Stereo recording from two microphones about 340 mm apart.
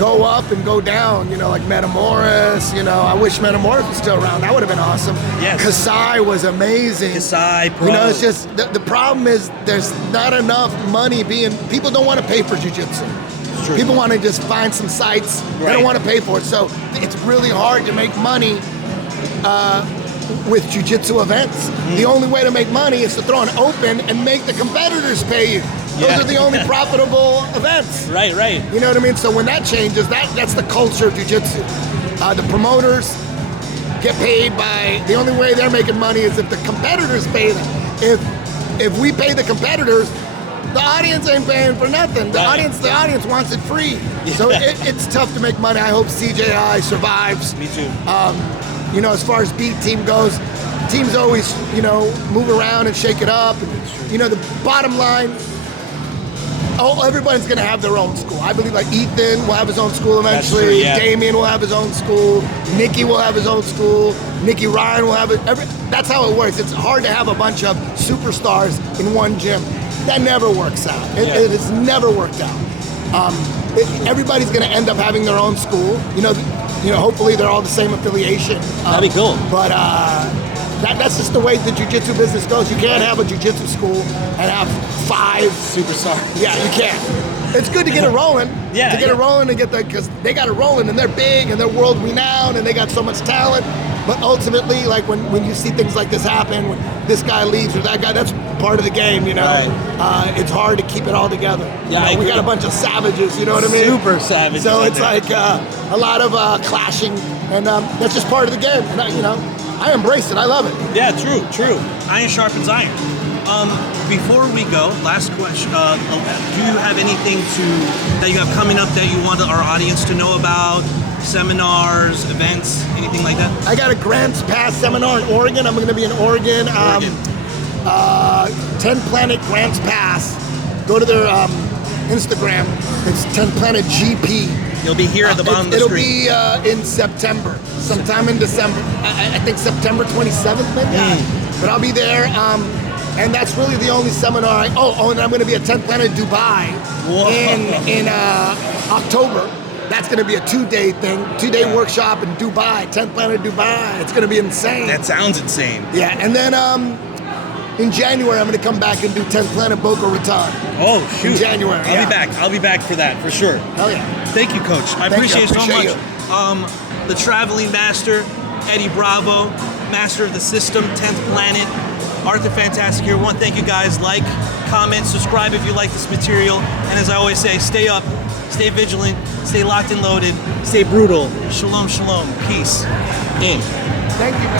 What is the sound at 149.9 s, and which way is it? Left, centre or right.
Speech, right.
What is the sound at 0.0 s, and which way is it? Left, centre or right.
A man's voice, right.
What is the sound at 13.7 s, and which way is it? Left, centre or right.
A man's voice, right.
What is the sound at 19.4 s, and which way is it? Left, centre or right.
Speech, right.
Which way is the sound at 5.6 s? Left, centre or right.
Right.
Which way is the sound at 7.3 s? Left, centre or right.
Left.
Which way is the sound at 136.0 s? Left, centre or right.
Right.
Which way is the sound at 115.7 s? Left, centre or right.
Left.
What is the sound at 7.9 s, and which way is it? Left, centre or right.
A man's voice, right.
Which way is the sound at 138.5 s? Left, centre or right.
Right.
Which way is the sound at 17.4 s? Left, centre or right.
Right.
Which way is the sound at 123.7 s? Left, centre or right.
Right.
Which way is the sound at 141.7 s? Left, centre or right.
Right.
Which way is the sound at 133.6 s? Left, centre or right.
Right.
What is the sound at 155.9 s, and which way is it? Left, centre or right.
Speech, right.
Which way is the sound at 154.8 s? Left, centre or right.
Left.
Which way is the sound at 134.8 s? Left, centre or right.
Left.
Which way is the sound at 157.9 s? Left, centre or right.
Right.